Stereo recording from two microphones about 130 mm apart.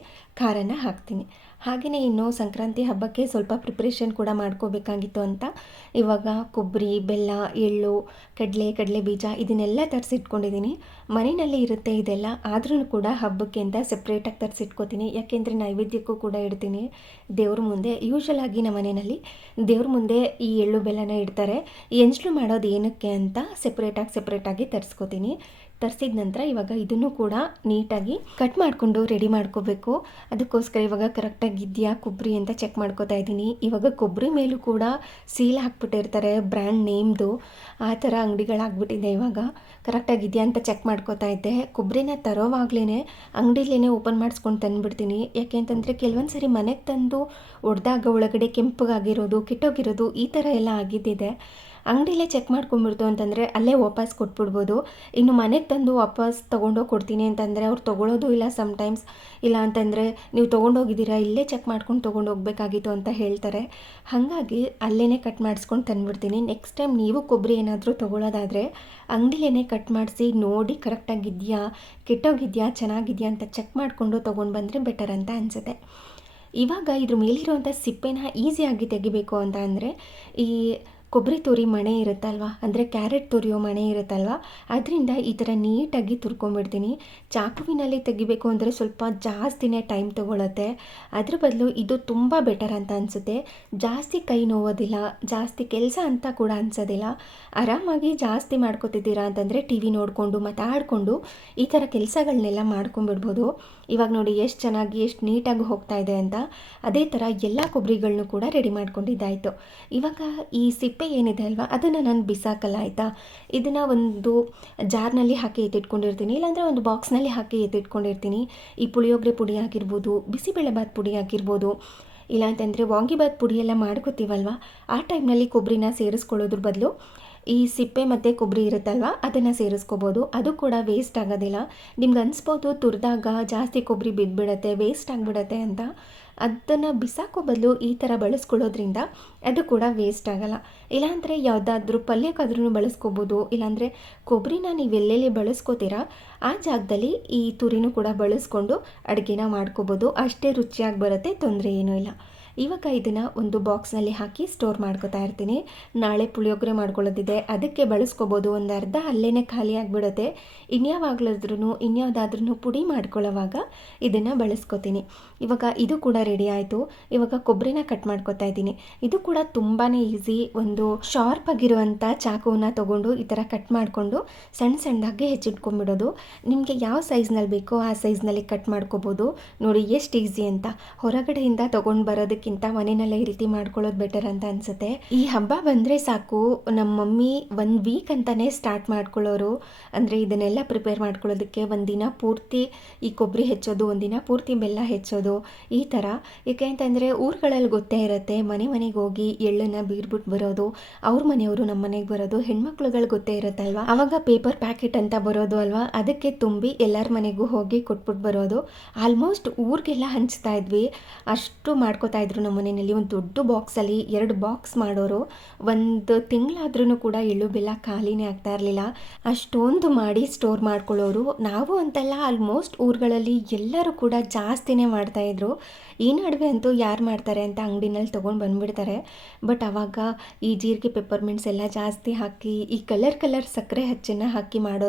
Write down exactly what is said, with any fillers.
ಖಾರನ ಹಾಕ್ತೀನಿ. ಹಾಗೆಯೇ ಇನ್ನು ಸಂಕ್ರಾಂತಿ ಹಬ್ಬಕ್ಕೆ ಸ್ವಲ್ಪ ಪ್ರಿಪ್ರೇಷನ್ ಕೂಡ ಮಾಡ್ಕೋಬೇಕಾಗಿತ್ತು ಅಂತ ಇವಾಗ ಕೊಬ್ಬರಿ, ಬೆಲ್ಲ, ಎಳ್ಳು, ಕಡಲೆ ಕಡಲೆ ಬೀಜ ಇದನ್ನೆಲ್ಲ ತರಿಸಿಟ್ಕೊಂಡಿದ್ದೀನಿ. ಮನೆಯಲ್ಲಿ ಇರುತ್ತೆ ಇದೆಲ್ಲ, ಆದ್ರೂ ಕೂಡ ಹಬ್ಬಕ್ಕೆ ಅಂತ ಸೆಪ್ರೇಟಾಗಿ ತರಿಸಿಟ್ಕೋತೀನಿ. ಯಾಕೆಂದರೆ ನೈವೇದ್ಯಕ್ಕೂ ಕೂಡ ಇಡ್ತೀನಿ ದೇವ್ರ ಮುಂದೆ. ಯೂಶ್ವಲ್ ಆಗಿ ನಮ್ಮ ಮನೆಯಲ್ಲಿ ದೇವ್ರ ಮುಂದೆ ಈ ಎಳ್ಳು ಬೆಲ್ಲನ ಇಡ್ತಾರೆ. ಎಂಜಲು ಮಾಡೋದು ಏನಕ್ಕೆ ಅಂತ ಸೆಪ್ರೇಟಾಗಿ ಸೆಪ್ರೇಟಾಗಿ ತರಿಸ್ಕೋತೀನಿ. ತರಿಸಿದ ನಂತರ ಇವಾಗ ಇದನ್ನು ಕೂಡ ನೀಟಾಗಿ ಕಟ್ ಮಾಡಿಕೊಂಡು ರೆಡಿ ಮಾಡ್ಕೋಬೇಕು. ಅದಕ್ಕೋಸ್ಕರ ಇವಾಗ ಕರೆಕ್ಟಾಗಿ ಇದೆಯಾ ಕೊಬ್ಬರಿ ಅಂತ ಚೆಕ್ ಮಾಡ್ಕೋತಾ ಇದ್ದೀನಿ. ಇವಾಗ ಕೊಬ್ಬರಿ ಮೇಲೂ ಕೂಡ ಸೀಲ್ ಹಾಕ್ಬಿಟ್ಟಿರ್ತಾರೆ ಬ್ರ್ಯಾಂಡ್ ನೇಮ್ದು, ಆ ಥರ ಅಂಗಡಿಗಳಾಗ್ಬಿಟ್ಟಿದೆ. ಇವಾಗ ಕರೆಕ್ಟಾಗಿ ಇದೆಯಾ ಅಂತ ಚೆಕ್ ಮಾಡ್ಕೋತಾ ಇದ್ದೆ. ಕೊಬ್ಬರಿನ ತರೋವಾಗ್ಲೇ ಅಂಗಡಿಲೇ ಓಪನ್ ಮಾಡಿಸ್ಕೊಂಡು ತಂದುಬಿಡ್ತೀನಿ. ಯಾಕೆ ಅಂತಂದರೆ ಕೆಲವೊಂದು ಸರಿ ಮನೆಗೆ ತಂದು ಒಡೆದಾಗ ಒಳಗಡೆ ಕೆಂಪಗಾಗಿರೋದು, ಕೆಟ್ಟೋಗಿರೋದು ಈ ಥರ ಎಲ್ಲ ಆಗಿದ್ದಿದೆ. ಅಂಗಡಿಲೇ ಚೆಕ್ ಮಾಡ್ಕೊಂಡ್ಬಿಡ್ತು ಅಂತಂದರೆ ಅಲ್ಲೇ ವಾಪಸ್ ಕೊಟ್ಬಿಡ್ಬೋದು. ಇನ್ನು ಮನೆಗೆ ತಂದು ವಾಪಸ್ ತೊಗೊಂಡೋಗಿ ಕೊಡ್ತೀನಿ ಅಂತಂದರೆ ಅವ್ರು ತೊಗೊಳ್ಳೋದು ಇಲ್ಲ ಸಮ್ಟೈಮ್ಸ್. ಇಲ್ಲ ಅಂತಂದರೆ ನೀವು ತೊಗೊಂಡೋಗಿದ್ದೀರಾ, ಇಲ್ಲೇ ಚೆಕ್ ಮಾಡ್ಕೊಂಡು ತೊಗೊಂಡೋಗ್ಬೇಕಾಗಿತ್ತು ಅಂತ ಹೇಳ್ತಾರೆ. ಹಾಗಾಗಿ ಅಲ್ಲೇ ಕಟ್ ಮಾಡಿಸ್ಕೊಂಡು ತಂದುಬಿಡ್ತೀನಿ. ನೆಕ್ಸ್ಟ್ ಟೈಮ್ ನೀವು ಕೊಬ್ಬರಿ ಏನಾದರೂ ತೊಗೊಳ್ಳೋದಾದರೆ ಅಂಗಡಿಲೇ ಕಟ್ ಮಾಡಿಸಿ ನೋಡಿ ಕರೆಕ್ಟಾಗಿದೆಯಾ, ಕೆಟ್ಟೋಗಿದೆಯಾ, ಚೆನ್ನಾಗಿದೆಯಾ ಅಂತ ಚೆಕ್ ಮಾಡಿಕೊಂಡು ತೊಗೊಂಡು ಬಂದರೆ ಬೆಟರ್ ಅಂತ ಅನಿಸುತ್ತೆ. ಇವಾಗ ಇದ್ರ ಮೇಲಿರುವಂಥ ಸಿಪ್ಪೆನ ಈಸಿಯಾಗಿ ತೆಗಿಬೇಕು ಅಂತ ಅಂದರೆ ಈ ಕೊಬ್ಬರಿ ತುರಿ ಮಣೆ ಇರುತ್ತಲ್ವ, ಅಂದರೆ ಕ್ಯಾರೆಟ್ ತುರಿಯೋ ಮಣೆ ಇರುತ್ತಲ್ವ, ಅದರಿಂದ ಈ ಥರ ನೀಟಾಗಿ ತುರ್ಕೊಂಬಿಡ್ತೀನಿ. ಚಾಕುವಿನಲ್ಲಿ ತೆಗಿಬೇಕು ಅಂದರೆ ಸ್ವಲ್ಪ ಜಾಸ್ತಿನೇ ಟೈಮ್ ತೊಗೊಳುತ್ತೆ. ಅದ್ರ ಬದಲು ಇದು ತುಂಬ ಬೆಟರ್ ಅಂತ ಅನಿಸುತ್ತೆ. ಜಾಸ್ತಿ ಕೈ ನೋವೋದಿಲ್ಲ, ಜಾಸ್ತಿ ಕೆಲಸ ಅಂತ ಕೂಡ ಅನಿಸೋದಿಲ್ಲ. ಆರಾಮಾಗಿ ಜಾಸ್ತಿ ಮಾಡ್ಕೊತಿದ್ದೀರಾ ಅಂತಂದರೆ ಟಿ ವಿ ನೋಡಿಕೊಂಡು ಮಾತಾಡಿಕೊಂಡು ಈ ಥರ ಕೆಲಸಗಳನ್ನೆಲ್ಲ ಮಾಡ್ಕೊಂಬಿಡ್ಬೋದು. ಇವಾಗ ನೋಡಿ ಎಷ್ಟು ಚೆನ್ನಾಗಿ ಎಷ್ಟು ನೀಟಾಗಿ ಹೋಗ್ತಾ ಇದೆ ಅಂತ. ಅದೇ ಥರ ಎಲ್ಲ ಕೊಬ್ಬರಿಗಳನ್ನೂ ಕೂಡ ರೆಡಿ ಮಾಡ್ಕೊಂಡಿದ್ದಾಯಿತು. ಇವಾಗ ಈ ಸಿಪ್ಪೆ ಏನಿದೆ ಅಲ್ವಾ ಅದನ್ನು ನಾನು ಬಿಸಾಕಲ್ಲ ಆಯಿತಾ. ಇದನ್ನು ಒಂದು ಜಾರ್ನಲ್ಲಿ ಹಾಕಿ ಎತ್ತಿಟ್ಕೊಂಡಿರ್ತೀನಿ, ಇಲ್ಲಾಂದರೆ ಒಂದು ಬಾಕ್ಸ್ನಲ್ಲಿ ಹಾಕಿ ಎತ್ತಿಟ್ಕೊಂಡಿರ್ತೀನಿ. ಈ ಪುಳಿಯೋಗರೆ ಪುಡಿ ಆಗಿರ್ಬೋದು, ಬಿಸಿಬೇಳೆಬಾತ್ ಪುಡಿ ಆಗಿರ್ಬೋದು, ಇಲ್ಲಾಂತಂದರೆ ವಾಂಗಿಬಾತ್ ಪುಡಿ ಎಲ್ಲ ಮಾಡ್ಕೋತೀವಲ್ವ, ಆ ಟೈಮ್ನಲ್ಲಿ ಕೊಬ್ಬರಿನ ಸೇರಿಸ್ಕೊಳ್ಳೋದ್ರ ಬದಲು ಈ ಸಿಪ್ಪೆ ಮತ್ತು ಕೊಬ್ಬರಿ ಇರುತ್ತಲ್ವ ಅದನ್ನು ಸೇರಿಸ್ಕೋಬೋದು. ಅದು ಕೂಡ ವೇಸ್ಟ್ ಆಗೋದಿಲ್ಲ. ನಿಮ್ಗೆ ಅನಿಸ್ಬೋದು ತುರಿದಾಗ ಜಾಸ್ತಿ ಕೊಬ್ಬರಿ ಬಿದ್ದುಬಿಡತ್ತೆ, ವೇಸ್ಟ್ ಆಗಿಬಿಡತ್ತೆ ಅಂತ. ಅದನ್ನು ಬಿಸಾಕೋ ಬದಲು ಈ ಥರ ಬಳಸ್ಕೊಳ್ಳೋದ್ರಿಂದ ಅದು ಕೂಡ ವೇಸ್ಟ್ ಆಗೋಲ್ಲ. ಇಲ್ಲಾಂದರೆ ಯಾವುದಾದ್ರೂ ಪಲ್ಯಕ್ಕಾದ್ರೂ ಬಳಸ್ಕೋಬೋದು. ಇಲ್ಲಾಂದರೆ ಕೊಬ್ಬರಿನ ನೀವು ಎಲ್ಲೆಲ್ಲಿ ಬಳಸ್ಕೋತೀರಾ ಆ ಜಾಗದಲ್ಲಿ ಈ ತುರಿನೂ ಕೂಡ ಬಳಸ್ಕೊಂಡು ಅಡುಗೆನ ಮಾಡ್ಕೋಬೋದು. ಅಷ್ಟೇ ರುಚಿಯಾಗಿ ಬರುತ್ತೆ, ತೊಂದರೆ ಏನೂ ಇಲ್ಲ. ಇವಾಗ ಇದನ್ನು ಒಂದು ಬಾಕ್ಸ್ನಲ್ಲಿ ಹಾಕಿ ಸ್ಟೋರ್ ಮಾಡ್ಕೋತಾ ಇರ್ತೀನಿ. ನಾಳೆ ಪುಳಿಯೋಗರೆ ಮಾಡ್ಕೊಳ್ಳೋದಿದೆ, ಅದಕ್ಕೆ ಬಳಸ್ಕೋಬೋದು. ಒಂದು ಅರ್ಧ ಅಲ್ಲೇ ಖಾಲಿ ಆಗಿಬಿಡುತ್ತೆ. ಇನ್ಯಾವಾಗ್ಲಾದ್ರೂ ಇನ್ಯಾವುದಾದ್ರೂ ಪುಡಿ ಮಾಡ್ಕೊಳ್ಳೋವಾಗ ಇದನ್ನು ಬಳಸ್ಕೋತೀನಿ. ಇವಾಗ ಇದು ಕೂಡ ರೆಡಿ ಆಯಿತು. ಇವಾಗ ಕೊಬ್ಬರಿನ ಕಟ್ ಮಾಡ್ಕೋತಾ ಇದ್ದೀನಿ. ಇದು ಕೂಡ ತುಂಬಾ ಈಸಿ. ಒಂದು ಶಾರ್ಪ್ ಆಗಿರುವಂಥ ಚಾಕುವನ್ನ ತೊಗೊಂಡು ಈ ಥರ ಕಟ್ ಮಾಡಿಕೊಂಡು ಸಣ್ಣ ಸಣ್ಣದಾಗಿ ಹೆಚ್ಚಿಟ್ಕೊಂಡ್ಬಿಡೋದು. ನಿಮಗೆ ಯಾವ ಸೈಜ್ನಲ್ಲಿ ಬೇಕೋ ಆ ಸೈಜ್ನಲ್ಲಿ ಕಟ್ ಮಾಡ್ಕೋಬೋದು. ನೋಡಿ ಎಷ್ಟು ಈಸಿ ಅಂತ. ಹೊರಗಡೆಯಿಂದ ತೊಗೊಂಡು ಬರೋದಕ್ಕೆ ಕಿಂತ ಮನೆಯಲ್ಲೇ ಈ ರೀತಿ ಮಾಡ್ಕೊಳ್ಳೋದು ಬೆಟರ್ ಅಂತ ಅನಿಸುತ್ತೆ. ಈ ಹಬ್ಬ ಬಂದರೆ ಸಾಕು ನಮ್ಮ ಮಮ್ಮಿ ಒಂದು ವೀಕ್ ಅಂತಲೇ ಸ್ಟಾರ್ಟ್ ಮಾಡ್ಕೊಳ್ಳೋರು. ಅಂದರೆ ಇದನ್ನೆಲ್ಲ ಪ್ರಿಪೇರ್ ಮಾಡ್ಕೊಳ್ಳೋದಕ್ಕೆ ಒಂದಿನ ಪೂರ್ತಿ ಈ ಕೊಬ್ಬರಿ ಹೆಚ್ಚೋದು, ಒಂದಿನ ಪೂರ್ತಿ ಬೆಲ್ಲ ಹೆಚ್ಚೋದು, ಈ ಥರ. ಏಕೆ ಅಂತಂದರೆ ಊರುಗಳಲ್ಲಿ ಗೊತ್ತೇ ಇರುತ್ತೆ, ಮನೆ ಮನೆಗೆ ಹೋಗಿ ಎಳ್ಳನ್ನು ಬೀರ್ಬಿಟ್ಟು ಬರೋದು, ಅವ್ರ ಮನೆಯವರು ನಮ್ಮ ಮನೆಗೆ ಬರೋದು, ಹೆಣ್ಮಕ್ಳುಗಳು ಗೊತ್ತೇ ಇರುತ್ತಲ್ವ. ಆವಾಗ ಪೇಪರ್ ಪ್ಯಾಕೆಟ್ ಅಂತ ಬರೋದು ಅಲ್ವಾ, ಅದಕ್ಕೆ ತುಂಬಿ ಎಲ್ಲರ ಮನೆಗೂ ಹೋಗಿ ಕೊಟ್ಬಿಟ್ಟು ಬರೋದು. ಆಲ್ಮೋಸ್ಟ್ ಊರಿಗೆಲ್ಲ ಹಂಚ್ತಾ ಇದ್ವಿ, ಅಷ್ಟು ಮಾಡ್ಕೋತಾ ಇದ್ರು ನಮ್ಮ ಮನೆಯಲ್ಲಿ. ಒಂದು ದೊಡ್ಡ ಬಾಕ್ಸಲ್ಲಿ ಎರಡು ಬಾಕ್ಸ್ ಮಾಡೋರು. ಒಂದು ತಿಂಗಳಾದ್ರೂ ಕೂಡ ಎಳ್ಳು ಬೆಲ್ಲ ಖಾಲಿನೇ ಆಗ್ತಾ ಇರಲಿಲ್ಲ, ಅಷ್ಟೊಂದು ಮಾಡಿ ಸ್ಟೋರ್ ಮಾಡ್ಕೊಳ್ಳೋರು. ನಾವು ಅಂತೆಲ್ಲ ಆಲ್ಮೋಸ್ಟ್ ಊರುಗಳಲ್ಲಿ ಎಲ್ಲರೂ ಕೂಡ ಜಾಸ್ತಿನೇ ಮಾಡ್ತಾಯಿದ್ರು. ಈ ನಡುವೆ ಅಂತೂ ಯಾರು ಮಾಡ್ತಾರೆ ಅಂತ ಅಂಗಡಿನಲ್ಲಿ ತೊಗೊಂಡು ಬಂದುಬಿಡ್ತಾರೆ. ಬಟ್ ಆವಾಗ ಈ ಜೀರಿಗೆ ಪೆಪ್ಪರ್ಮೆಂಟ್ಸ್ ಎಲ್ಲ ಜಾಸ್ತಿ ಹಾಕಿ ಈ ಕಲರ್ ಕಲರ್ ಸಕ್ಕರೆ ಹಚ್ಚನ್ನು ಹಾಕಿ ಮಾಡೋರು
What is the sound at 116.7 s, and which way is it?
A woman's voice, centre (ahead or behind).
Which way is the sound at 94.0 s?
10° left (ahead or behind).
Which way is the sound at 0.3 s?
10° left (ahead or behind).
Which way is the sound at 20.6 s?
5° left (ahead or behind).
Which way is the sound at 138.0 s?
5° left (ahead or behind).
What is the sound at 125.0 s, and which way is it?
Speech, 10° left (ahead or behind).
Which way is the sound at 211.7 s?
5° left (ahead or behind).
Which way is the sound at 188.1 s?
5° left (ahead or behind).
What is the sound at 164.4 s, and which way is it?
A woman's voice, 5° left (ahead or behind).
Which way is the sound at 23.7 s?
Centre (ahead or behind).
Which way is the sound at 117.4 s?
5° left (ahead or behind).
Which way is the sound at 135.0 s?
5° right (ahead or behind).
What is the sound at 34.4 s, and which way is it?
Speech, centre (ahead or behind).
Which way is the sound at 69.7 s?
5° left (ahead or behind).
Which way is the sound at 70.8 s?
5° left (ahead or behind).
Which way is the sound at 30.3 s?
10° left (ahead or behind).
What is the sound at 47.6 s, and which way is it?
Speech, 5° left (ahead or behind).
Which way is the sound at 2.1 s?
5° left (ahead or behind).